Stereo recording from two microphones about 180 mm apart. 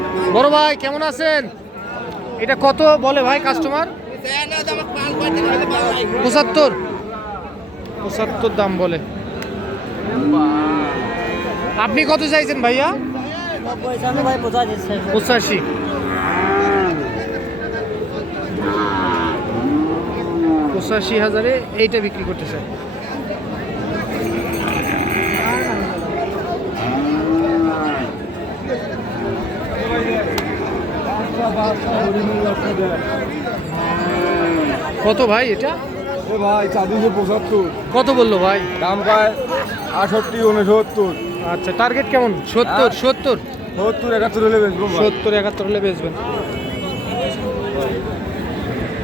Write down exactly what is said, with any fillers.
বড় ভাই কেমন আছেন? এটা কত বলে ভাই কাস্টমার? পঁচাত্তর পঁচাত্তর দাম বলে। আপনি কত চাইছেন ভাইয়া? পঁচাশি। পঁচাশি হাজারে এইটা বিক্রি করতে চাই। কত ভাই এটা? ভাই চাঁদিশো পঁচাত্তর। কত বললো ভাই? দাম পায় আটষট্টি উনসত্তর। আচ্ছা টার্গেট কেমন? সত্তর সত্তর সত্তর একাত্তর হলে বেচবেন। সত্তর একাত্তর হলে বেচবেন।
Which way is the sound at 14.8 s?
10° left (ahead or behind).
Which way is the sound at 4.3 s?
55° left (ahead or behind).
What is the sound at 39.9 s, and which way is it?
Speech, 5° right (ahead or behind).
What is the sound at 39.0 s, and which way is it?
Speech, 10° left (ahead or behind).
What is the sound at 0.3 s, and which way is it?
Speech, 5° left (ahead or behind).